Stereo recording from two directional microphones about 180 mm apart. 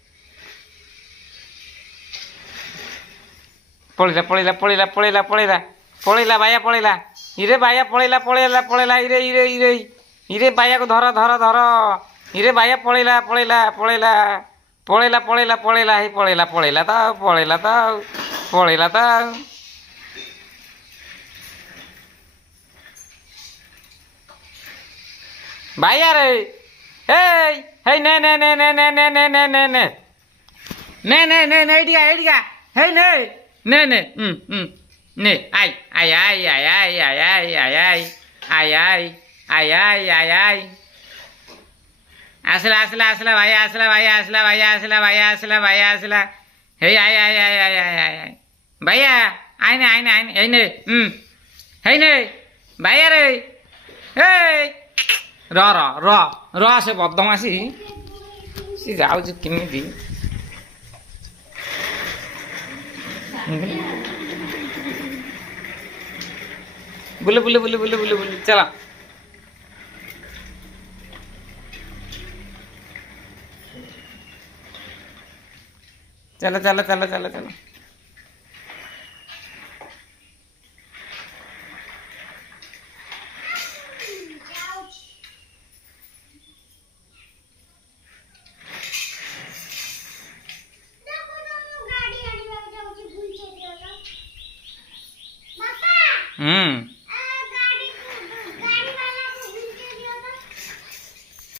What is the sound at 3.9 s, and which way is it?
A man's voice, 5° right (ahead or behind).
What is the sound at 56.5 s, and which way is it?
Speech, 25° right (ahead or behind).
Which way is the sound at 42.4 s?
5° right (ahead or behind).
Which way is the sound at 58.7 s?
10° right (ahead or behind).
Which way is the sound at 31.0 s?
5° right (ahead or behind).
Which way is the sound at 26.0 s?
5° right (ahead or behind).